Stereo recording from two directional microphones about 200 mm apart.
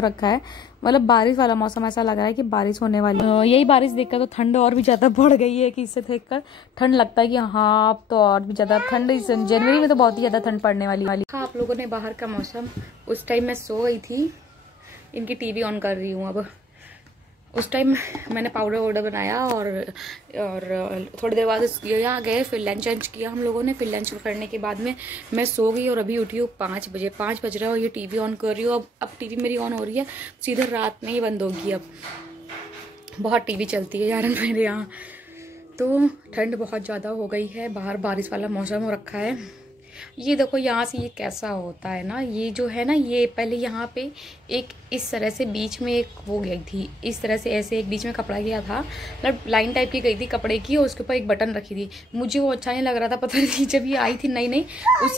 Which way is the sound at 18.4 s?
10° right (ahead or behind).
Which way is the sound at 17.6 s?
10° right (ahead or behind).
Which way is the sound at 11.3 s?
15° right (ahead or behind).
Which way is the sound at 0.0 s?
20° left (ahead or behind).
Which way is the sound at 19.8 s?
Centre (ahead or behind).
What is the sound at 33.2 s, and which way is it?
Speech, 5° right (ahead or behind).